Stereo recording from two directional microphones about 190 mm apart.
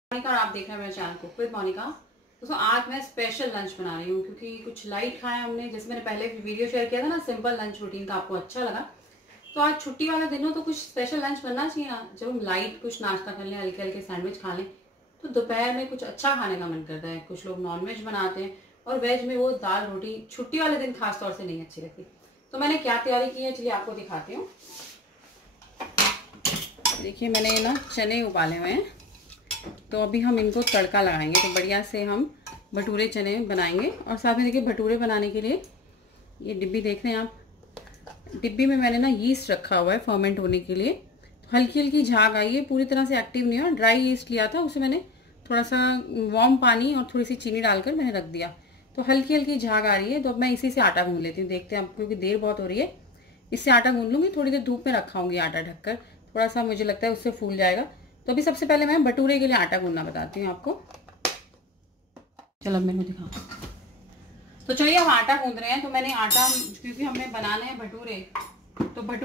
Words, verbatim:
और आप देख रहे हैं मेरे चैनल कुक विद मोनिका। दोस्तों आज मैं स्पेशल लंच बना रही हूँ क्योंकि कुछ लाइट खाया हमने, जैसे मैंने पहले वीडियो शेयर किया था ना सिंपल लंच रूटीन का, आपको अच्छा लगा। तो आज छुट्टी वाला दिन हो तो कुछ स्पेशल लंच बनना चाहिए ना, जब हम लाइट कुछ नाश्ता कर लें, हल्के हल्के सैंडविच खा लें, तो दोपहर में कुछ अच्छा खाने का मन करता है। कुछ लोग नॉनवेज बनाते हैं और वेज में वो दाल रोटी छुट्टी वाले दिन खास तौर से नहीं अच्छी लगती। तो मैंने क्या तैयारी की है चलिए आपको दिखाती हूँ। देखिए मैंने ना चने उबाले हुए हैं, तो अभी हम इनको तड़का लगाएंगे। तो बढ़िया से हम भटूरे चने बनाएंगे। और साथ में देखिए भटूरे बनाने के लिए ये डिब्बी देख रहे हैं आप, डिब्बी में मैंने ना यीस्ट रखा हुआ है फर्मेंट होने के लिए। हल्की हल्की झाग आई है, पूरी तरह से एक्टिव नहीं है। ड्राई यीस्ट लिया था, उसे मैंने थोड़ा सा वार्म पानी और थोड़ी सी चीनी डालकर मैंने रख दिया, तो हल्की हल्की झाग आ रही है। तो अब मैं इसी से आटा गूंद लेती हूँ। देखते हैं आप, क्योंकि देर बहुत हो रही है, इससे आटा गूंद लूँगी। थोड़ी देर धूप में रखा हूँगी आटा ढककर, थोड़ा सा मुझे लगता है उससे फूल जाएगा। तो अभी सबसे पहले मैं भटूरे के लिए आटा गूंदना बताती हूँ आपको। चलो अब मैंने दिखाऊँ। तो चलिए हम आटा गूंद रहे हैं। तो मैंने आटा, क्योंकि हमें बनाने हैं भटूरे, तो भटूरे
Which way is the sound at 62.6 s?
20° right (ahead or behind).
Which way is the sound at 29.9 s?
65° left (ahead or behind).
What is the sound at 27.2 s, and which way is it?
A woman's voice, 65° left (ahead or behind).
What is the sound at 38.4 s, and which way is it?
A woman's voice, 60° left (ahead or behind).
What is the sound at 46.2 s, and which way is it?
A woman's voice, 60° left (ahead or behind).